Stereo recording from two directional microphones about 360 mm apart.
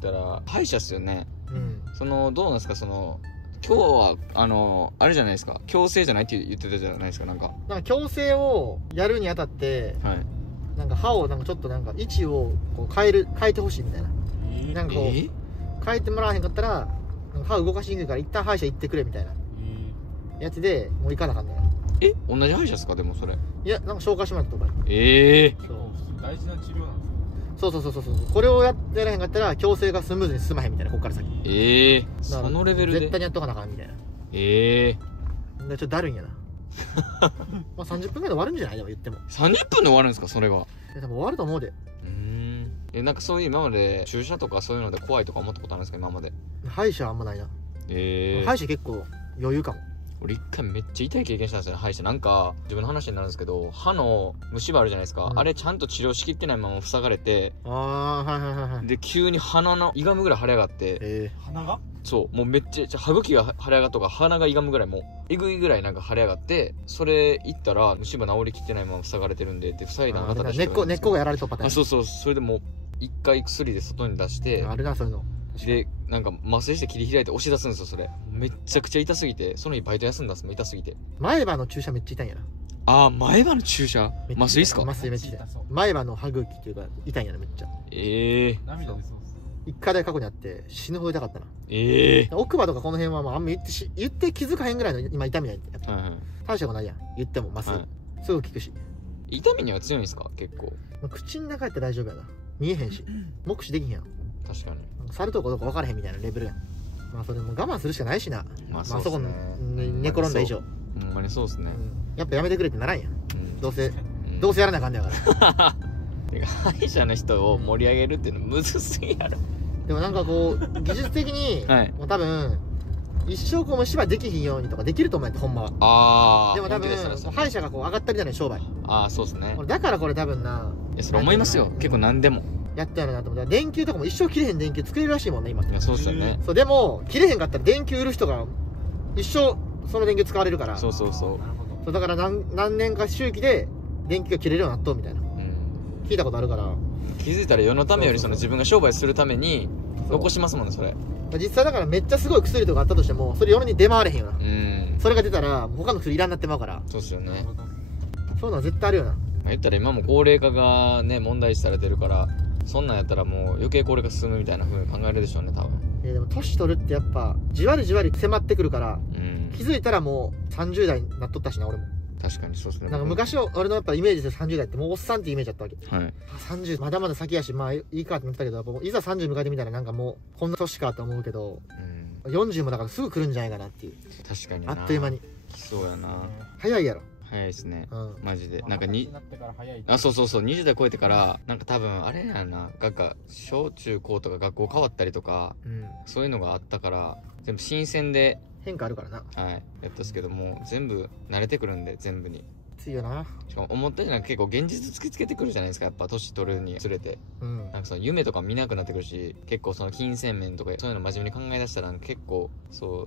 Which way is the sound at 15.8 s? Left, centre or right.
Centre.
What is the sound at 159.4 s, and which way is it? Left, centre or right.
Speech, centre.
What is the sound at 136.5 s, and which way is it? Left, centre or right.
Speech, centre.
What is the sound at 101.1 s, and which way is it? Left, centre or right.
Speech, centre.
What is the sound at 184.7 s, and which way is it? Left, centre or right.
Speech, centre.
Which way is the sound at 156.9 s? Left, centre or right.
Centre.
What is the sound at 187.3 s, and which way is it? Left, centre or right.
Speech, left.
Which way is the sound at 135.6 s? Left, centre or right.
Centre.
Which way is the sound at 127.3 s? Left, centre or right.
Centre.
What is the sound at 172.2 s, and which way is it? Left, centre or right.
Speech, centre.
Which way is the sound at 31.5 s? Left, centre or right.
Centre.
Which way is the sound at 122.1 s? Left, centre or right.
Centre.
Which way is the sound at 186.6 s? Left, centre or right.
Centre.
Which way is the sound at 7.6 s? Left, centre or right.
Centre.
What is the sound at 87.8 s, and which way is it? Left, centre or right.
Speech, centre.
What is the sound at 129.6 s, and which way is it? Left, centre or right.
Speech, centre.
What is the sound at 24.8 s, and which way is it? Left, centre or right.
Speech, centre.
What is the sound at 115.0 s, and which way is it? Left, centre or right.
Speech, centre.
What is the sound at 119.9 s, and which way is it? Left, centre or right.
Speech, centre.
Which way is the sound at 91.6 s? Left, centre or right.
Centre.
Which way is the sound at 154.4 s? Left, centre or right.
Centre.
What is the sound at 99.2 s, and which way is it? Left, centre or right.
Speech, centre.